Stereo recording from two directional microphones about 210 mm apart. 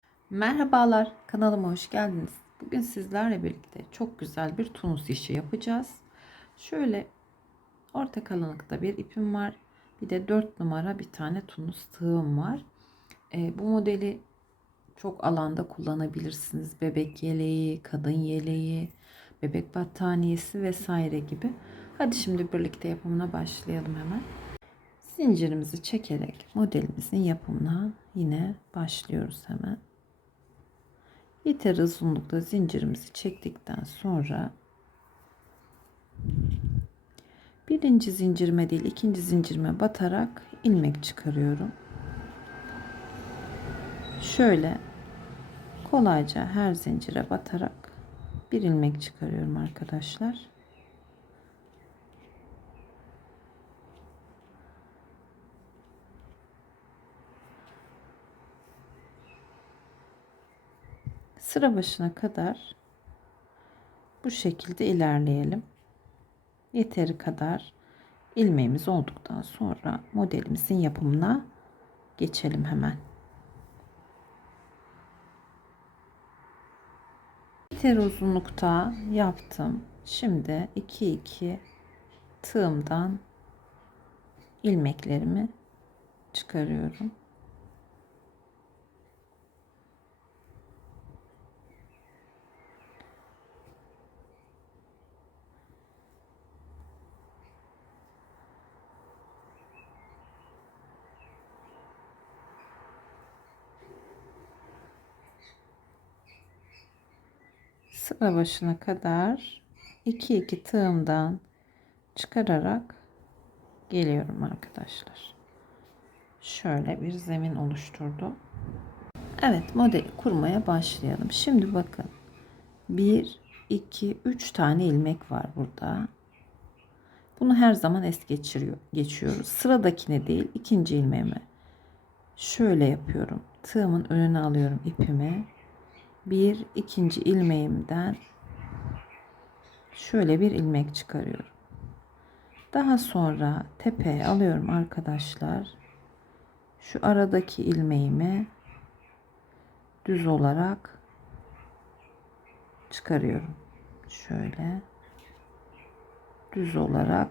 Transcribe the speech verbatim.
Merhabalar, kanalıma hoş geldiniz. Bugün sizlerle birlikte çok güzel bir tunus işi yapacağız. Şöyle orta kalınlıkta bir ipim var. Bir de dört numara bir tane tunus tığım var. E, bu modeli çok alanda kullanabilirsiniz. Bebek yeleği, kadın yeleği, bebek battaniyesi vesaire gibi. Hadi şimdi birlikte yapımına başlayalım hemen. Zincirimizi çekerek modelimizin yapımına yine başlıyoruz hemen. Yeter uzunlukta zincirimizi çektikten sonra birinci zincirime değil ikinci zincirime batarak ilmek çıkarıyorum. Şöyle kolayca her zincire batarak bir ilmek çıkarıyorum arkadaşlar. Sıra başına kadar bu şekilde ilerleyelim. Yeteri kadar ilmeğimiz olduktan sonra modelimizin yapımına geçelim hemen. Yeteri uzunlukta yaptım. Şimdi iki iki tığımdan ilmeklerimi çıkarıyorum. Sıra başına kadar iki iki tığımdan çıkararak geliyorum arkadaşlar. Şöyle bir zemin oluşturdum. Evet, modeli kurmaya başlayalım. Şimdi bakın. bir iki üç tane ilmek var burada. Bunu her zaman es geçiriyor, geçiyoruz. Sıradakine değil, ikinci ilmeğimi şöyle yapıyorum. Tığımın önüne alıyorum ipimi. Bir ikinci ilmeğimden şöyle bir ilmek çıkarıyorum. Daha sonra tepeye alıyorum arkadaşlar. Şu aradaki ilmeğimi düz olarak çıkarıyorum. Şöyle düz olarak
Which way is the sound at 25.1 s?
5° left (ahead or behind).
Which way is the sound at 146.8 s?
15° left (ahead or behind).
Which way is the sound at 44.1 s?
20° left (ahead or behind).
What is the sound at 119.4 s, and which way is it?
Speech, 10° left (ahead or behind).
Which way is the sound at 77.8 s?
15° left (ahead or behind).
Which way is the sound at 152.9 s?
10° left (ahead or behind).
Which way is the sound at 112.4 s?
15° left (ahead or behind).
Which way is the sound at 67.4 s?
15° left (ahead or behind).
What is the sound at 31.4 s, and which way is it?
Speech, 15° left (ahead or behind).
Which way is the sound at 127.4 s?
15° left (ahead or behind).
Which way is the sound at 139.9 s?
15° left (ahead or behind).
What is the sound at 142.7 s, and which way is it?
A woman's voice, 10° left (ahead or behind).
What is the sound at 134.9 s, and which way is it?
Speech, 15° left (ahead or behind).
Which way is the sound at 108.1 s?
20° left (ahead or behind).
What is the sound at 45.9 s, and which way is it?
A woman's voice, 20° left (ahead or behind).